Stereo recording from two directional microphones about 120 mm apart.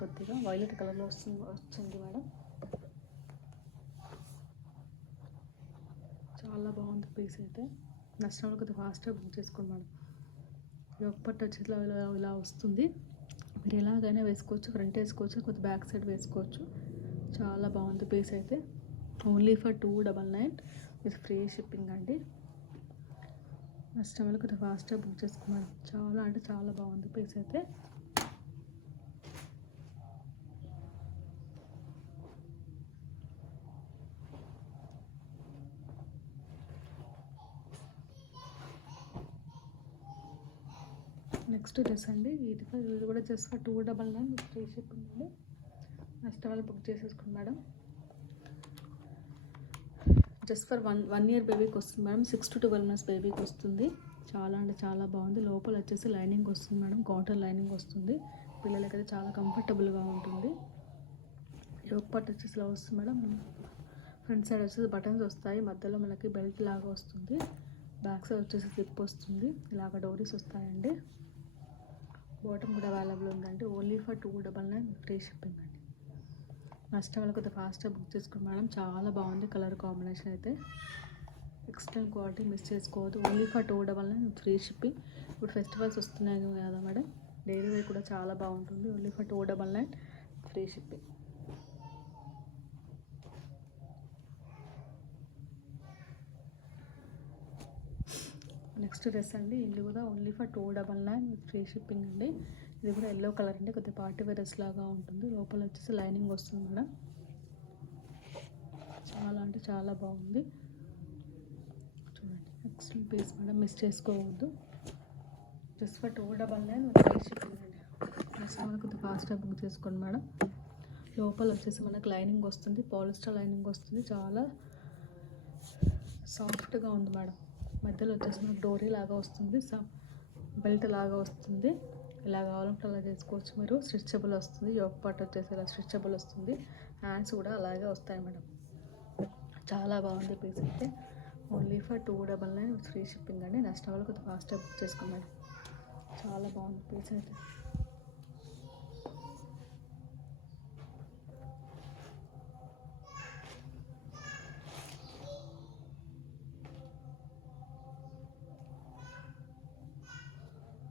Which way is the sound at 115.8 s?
25° left (ahead or behind).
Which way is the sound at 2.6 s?
60° right (ahead or behind).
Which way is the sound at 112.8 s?
35° left (ahead or behind).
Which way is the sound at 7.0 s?
25° left (ahead or behind).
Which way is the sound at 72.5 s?
25° left (ahead or behind).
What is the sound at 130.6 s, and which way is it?
A woman's voice, 25° left (ahead or behind).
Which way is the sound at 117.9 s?
65° right (ahead or behind).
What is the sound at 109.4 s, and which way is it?
A woman's voice, 35° left (ahead or behind).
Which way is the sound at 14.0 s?
35° left (ahead or behind).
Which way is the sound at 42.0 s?
20° left (ahead or behind).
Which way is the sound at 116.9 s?
65° right (ahead or behind).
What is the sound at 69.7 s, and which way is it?
Speech, 25° left (ahead or behind).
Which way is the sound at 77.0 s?
20° left (ahead or behind).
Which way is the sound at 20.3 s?
30° left (ahead or behind).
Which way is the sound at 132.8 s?
30° left (ahead or behind).